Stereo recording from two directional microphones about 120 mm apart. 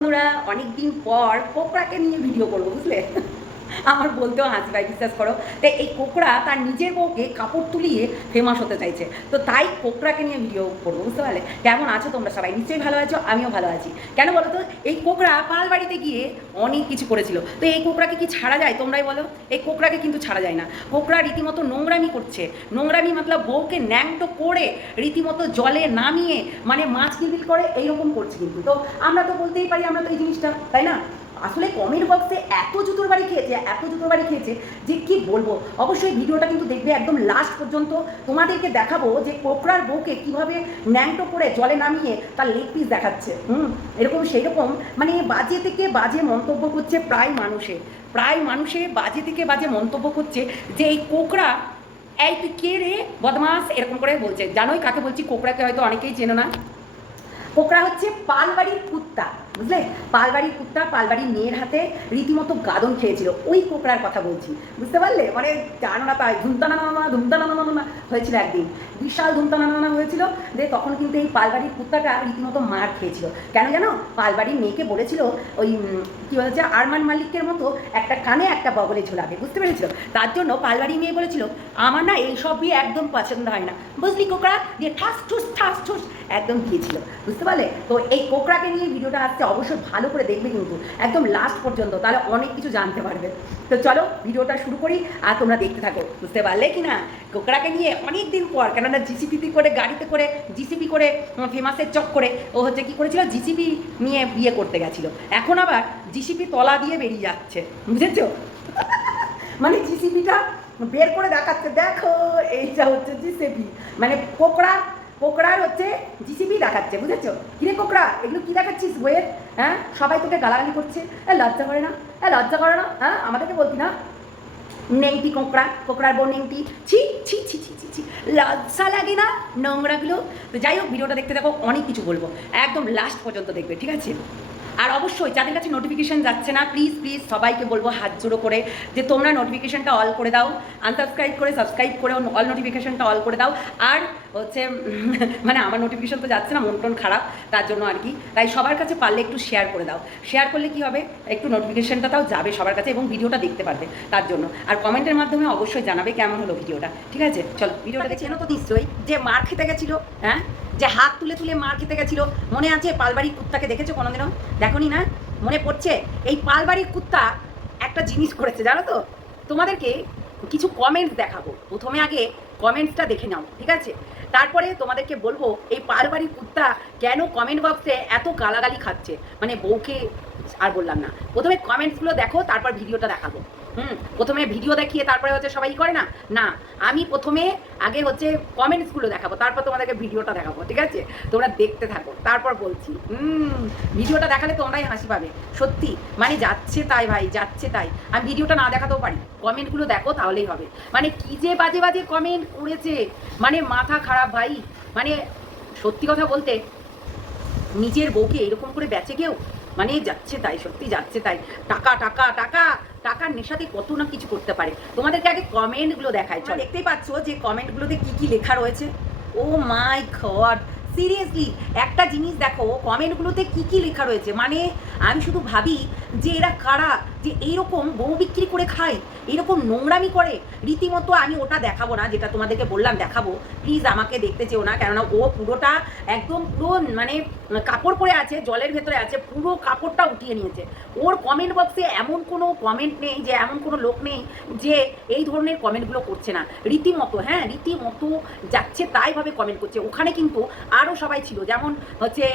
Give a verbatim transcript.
বন্ধুরা অনেকদিন পর কোকড়াকে নিয়ে ভিডিও করবো, বুঝলে? আমার বলতেও হাসি পায়, বিশ্বাস করো। তো এই কোকড়া তার নিজের বউকে কাপড় তুলিয়ে ফেমাস হতে চাইছে, তো তাই কোকড়াকে নিয়ে ভিডিও করবো, বুঝতে পারলে? কেমন আছো তোমরা সবাই? নিশ্চয়ই ভালো আছো, আমিও ভালো আছি। কেন বলো তো, এই কোকড়া পাল বাড়িতে গিয়ে অনেক কিছু করেছিল। তো এই কোকড়াকে কি ছাড়া যায় তোমরাই বলো? এই কোকড়াকে কিন্তু ছাড়া যায় না। কোকড়া রীতিমতো নোংরামি করছে। নোংরামি মতলব বউকে ন্যাংটো করে রীতিমতো জলে নামিয়ে মানে মাছ নিবিল করে এইরকম করছে। কিন্তু তো আমরা তো বলতেই পারি, আমরা তো এই জিনিসটা, তাই না? আসলে কমেন্ট বক্সে এত জুতোর বাড়ি খেয়েছে এত জুতোর বাড়ি খেয়েছে যে কি বলবো। অবশ্যই ভিডিওটা কিন্তু দেখবে একদম লাস্ট পর্যন্ত। তোমাদেরকে দেখাবো যে কোকড়ার বউকে কীভাবে ন্যাংটো করে জলে নামিয়ে তার লেগ পিস দেখাচ্ছে। হুম এরকম সেই রকম মানে বাজে থেকে বাজে মন্তব্য করছে প্রায় মানুষে প্রায় মানুষে বাজে থেকে বাজে মন্তব্য করছে যে এই কোকড়া এই তুই কে রে বদমাস, এরকম করে বলছে। জানোই কাকে বলছি? কোকড়াকে হয়তো অনেকেই চেনো না। কোকড়া হচ্ছে পালবাড়ির কুত্তা, বুঝলে? পালবাড়ির কুত্তা পালবাড়ির মেয়ের হাতে রীতিমতো গাদন খেয়েছিল, ওই কোকড়ার কথা বলছি, বুঝতে পারলে? মানে জানো না তাই ধুমতানানা ধুমতানানা হয়েছিল একদিন, বিশাল ধুমতানানা হয়েছিল। যে তখন কিন্তু এই পালবাড়ির কুত্তাটা রীতিমতো মার খেয়েছিল। কেন জানো? পালবাড়ির মেয়েকে বলেছিল ওই কী বলেছে আরমান মালিকের মতো একটা কানে একটা বগলে ঝোলাবে, বুঝতে পেরেছিল? তার জন্য পালবাড়ির মেয়ে বলেছিল আমার না এইসব বিয়ে একদম পছন্দ হয় না, বুঝলি কোকড়া? দিয়ে ঠাস ঠুস ঠাস ঠুস একদম খেয়েছিল, বুঝতে পারলে? তো এই কোকড়াকে নিয়ে ভিডিওটা আসছে, অবশ্যই ভালো করে দেখবে কিন্তু একদম লাস্ট পর্যন্ত, তাহলে অনেক কিছু জানতে পারবে। তো চলো ভিডিওটা শুরু করি আর তোমরা দেখতে থাকো, বুঝতে পারলে কি না? কোকড়াকে নিয়ে অনেক দিন পর, কেননা জিসিপি করে গাড়িতে করে জিসিপি করে ফেমাসের চক করে ও হচ্ছে কী করেছিল, জিসিপি নিয়ে বিয়ে করতে গেছিলো। এখন আবার জিসিপি তলা দিয়ে বেরিয়ে যাচ্ছে, বুঝেছো? মানে জিসিপিটা বের করে দেখাচ্ছে, দেখো এইটা হচ্ছে জিসিপি। মানে কোকড়া কোকড়ার হচ্ছে জিসিপি দেখাচ্ছে, বুঝেছো? কিরে কোকড়া এগুলো কী দেখাচ্ছিস বইয়ের? হ্যাঁ সবাই তোকে গালাগালি করছে, এ লজ্জা করে না? এ লজ্জা করে না? হ্যাঁ আমাদেরকে বলতি না নেংটি কোকড়া, কোকড়ার বউ নেংটি, ছি ছি ছি ছি ছি ছি লজ্জা লাগে না নোংরাগুলো? তো যাই হোক ভিডিওটা দেখতে দেখো, অনেক কিছু বলবো, একদম লাস্ট পর্যন্ত দেখবে, ঠিক আছে? আর অবশ্যই যাদের কাছে নোটিফিকেশান যাচ্ছে না, প্লিজ প্লিজ সবাইকে বলবো হাত জোড়ো করে যে তোমরা নোটিফিকেশানটা অল করে দাও, আনসাবস্ক্রাইব করে সাবস্ক্রাইব করে অল নোটিফিকেশানটা অল করে দাও। আর হচ্ছে মানে আমার নোটিফিকেশান তো যাচ্ছে না, মন টন খারাপ, তার জন্য আর কি। তাই সবার কাছে পারলে একটু শেয়ার করে দাও। শেয়ার করলে কি হবে, একটু নোটিফিকেশানটা তাও যাবে সবার কাছে এবং ভিডিওটা দেখতে পারবে তার জন্য। আর কমেন্টের মাধ্যমে অবশ্যই জানাবে কেমন হলো ভিডিওটা, ঠিক আছে? চলো ভিডিওটা দেখে তো নিশ্চয়ই যে মার খেতে গেছিলো, হ্যাঁ যে হাত তুলে তুলে মার খেতে গেছিলো, মনে আছে? পালবাড়ির কুত্তাকে দেখেছো কোনোদিনও? দেখোনি না? মনে পড়ছে? এই পালবাড়ির কুত্তা একটা জিনিস করেছে, জানো তো? তোমাদেরকে কিছু কমেন্টস দেখাবো, প্রথমে আগে কমেন্টসটা দেখে নাও, ঠিক আছে? তারপরে তোমাদেরকে বলবো এই পালবাড়ির কুত্তা কেন কমেন্ট বক্সে এত গালাগালি খাচ্ছে, মানে বউকে আর বললাম না। প্রথমে কমেন্টসগুলো দেখো, তারপর ভিডিওটা দেখাবো। হুম প্রথমে ভিডিও দেখিয়ে তারপরে হচ্ছে সবাই করে না না আমি প্রথমে আগে হচ্ছে কমেন্টসগুলো দেখাবো, তারপর তোমাদেরকে ভিডিওটা দেখাবো, ঠিক আছে? তোমরা দেখতে থাকো, তারপর বলছি। হুম ভিডিওটা দেখালে তোমরাই হাসি পাবে, সত্যি মানে যাচ্ছে তাই ভাই, যাচ্ছে তাই। আমি ভিডিওটা না দেখাতেও পারি, কমেন্টগুলো দেখো তাহলেই হবে। মানে কী যে বাজে বাজে কমেন্ট করেছে, মানে মাথা খারাপ ভাই। মানে সত্যি কথা বলতে নিজের বউকে এরকম করে বেচে কেউ, মানে যাচ্ছে তাই, সত্যি যাচ্ছে তাই। টাকা টাকা টাকা টাকার নেশাতে কত না কিছু করতে পারে। তোমাদেরকে আগে কমেন্টগুলো দেখায়, চলো। দেখতেই পাচ্ছ যে কমেন্টগুলোতে কী কী লেখা রয়েছে। ও মাই গড, সিরিয়াসলি একটা জিনিস দেখো কমেন্টগুলোতে কী কী লেখা রয়েছে। মানে আমি শুধু ভাবি যে এরা কারা, যে এইরকম বউ বিক্রি করে খায়, এইরকম নোংরামি করে রীতিমতো। আমি ওটা দেখাবো না, যেটা তোমাদেরকে বললাম দেখাবো, প্লিজ আমাকে দেখতে চেও না, কেননা ও পুরোটা একদম পুরো মানে কাপড় পরে আছে, জলের ভেতরে আছে, পুরো কাপড়টা উঠিয়ে নিয়েছে। ওর কমেন্ট বক্সে এমন কোনো কমেন্ট নেই, যে এমন কোনো লোক নেই যে এই ধরনের কমেন্টগুলো করছে না। রীতিমতো হ্যাঁ রীতিমতো যাচ্ছে তাইভাবে কমেন্ট করছে। ওখানে কিন্তু আরও সবাই ছিল, যেমন হচ্ছে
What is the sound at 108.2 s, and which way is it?
A woman's voice, 25° left (ahead or behind).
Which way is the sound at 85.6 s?
15° left (ahead or behind).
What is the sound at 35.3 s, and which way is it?
A woman's voice, 20° left (ahead or behind).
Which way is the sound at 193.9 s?
5° left (ahead or behind).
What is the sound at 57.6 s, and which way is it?
A woman's voice, 20° left (ahead or behind).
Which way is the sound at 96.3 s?
15° left (ahead or behind).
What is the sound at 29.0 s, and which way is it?
A woman's voice, 25° left (ahead or behind).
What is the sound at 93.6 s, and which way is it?
A woman's voice, 15° left (ahead or behind).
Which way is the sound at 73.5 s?
25° left (ahead or behind).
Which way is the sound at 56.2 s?
30° left (ahead or behind).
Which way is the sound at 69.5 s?
25° left (ahead or behind).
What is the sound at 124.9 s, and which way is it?
A woman's voice, 20° left (ahead or behind).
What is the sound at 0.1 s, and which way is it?
A woman's voice, 10° left (ahead or behind).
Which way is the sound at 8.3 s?
10° left (ahead or behind).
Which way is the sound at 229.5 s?
10° left (ahead or behind).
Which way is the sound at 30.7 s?
20° left (ahead or behind).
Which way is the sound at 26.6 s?
30° left (ahead or behind).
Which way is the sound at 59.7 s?
20° left (ahead or behind).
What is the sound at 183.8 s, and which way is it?
Speech, 5° left (ahead or behind).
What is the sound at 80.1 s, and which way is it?
A woman's voice, 10° left (ahead or behind).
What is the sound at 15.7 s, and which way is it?
A woman's voice, 5° left (ahead or behind).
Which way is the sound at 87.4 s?
25° left (ahead or behind).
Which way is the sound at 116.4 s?
20° left (ahead or behind).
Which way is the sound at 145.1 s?
10° left (ahead or behind).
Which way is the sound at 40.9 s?
25° left (ahead or behind).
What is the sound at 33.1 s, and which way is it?
A woman's voice, 25° left (ahead or behind).